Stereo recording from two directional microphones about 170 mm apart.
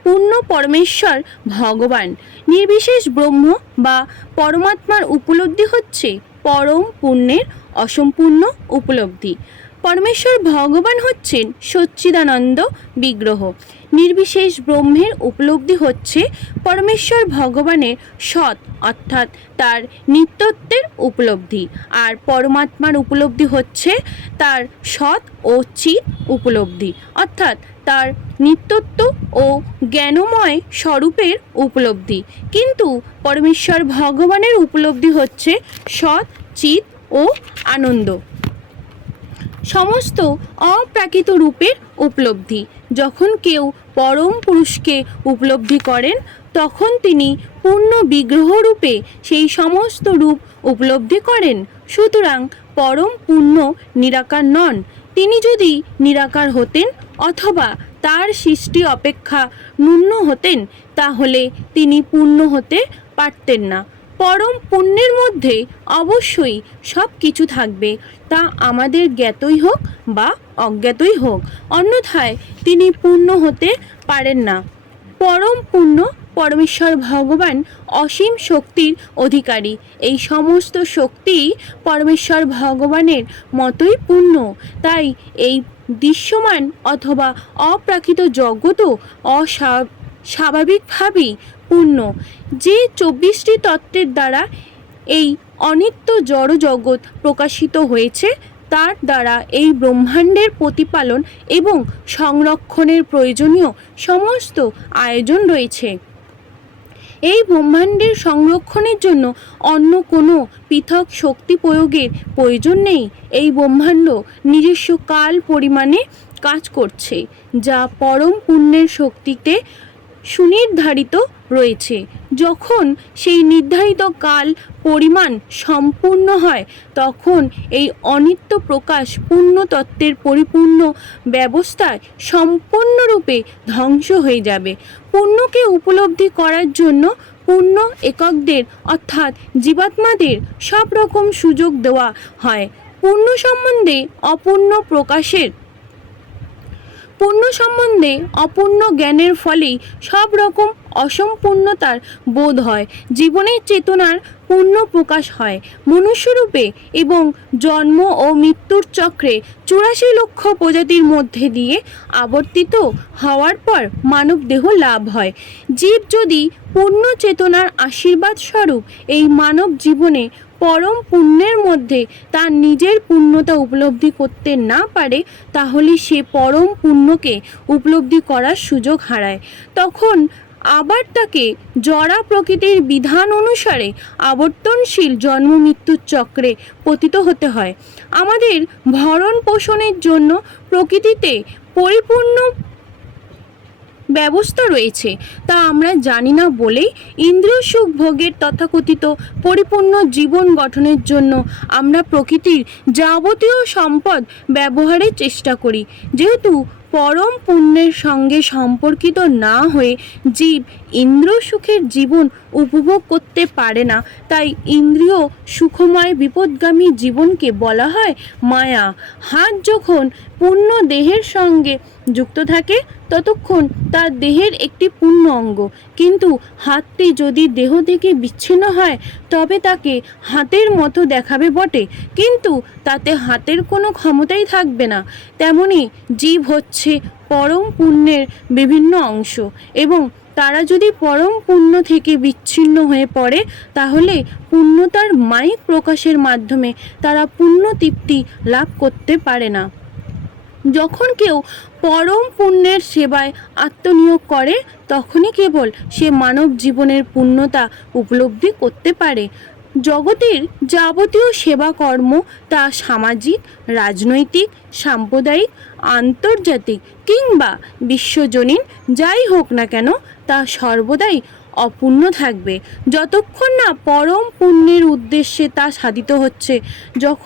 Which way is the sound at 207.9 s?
50° left (ahead or behind).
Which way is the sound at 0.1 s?
50° left (ahead or behind).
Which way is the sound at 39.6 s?
40° left (ahead or behind).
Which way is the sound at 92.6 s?
45° left (ahead or behind).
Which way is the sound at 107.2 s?
45° left (ahead or behind).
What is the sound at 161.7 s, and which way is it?
Speech, 50° left (ahead or behind).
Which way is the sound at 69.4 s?
40° left (ahead or behind).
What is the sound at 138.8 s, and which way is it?
A woman's voice, 45° left (ahead or behind).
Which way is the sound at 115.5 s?
50° left (ahead or behind).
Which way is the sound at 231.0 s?
45° left (ahead or behind).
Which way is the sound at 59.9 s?
40° left (ahead or behind).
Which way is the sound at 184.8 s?
45° left (ahead or behind).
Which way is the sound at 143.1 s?
40° left (ahead or behind).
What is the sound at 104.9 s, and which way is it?
A woman's voice, 55° left (ahead or behind).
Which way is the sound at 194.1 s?
45° left (ahead or behind).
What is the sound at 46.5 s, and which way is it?
A woman's voice, 45° left (ahead or behind).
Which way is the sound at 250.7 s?
45° left (ahead or behind).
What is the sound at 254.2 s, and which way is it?
A woman's voice, 50° left (ahead or behind).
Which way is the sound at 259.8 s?
40° left (ahead or behind).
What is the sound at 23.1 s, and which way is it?
Speech, 50° left (ahead or behind).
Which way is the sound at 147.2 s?
40° left (ahead or behind).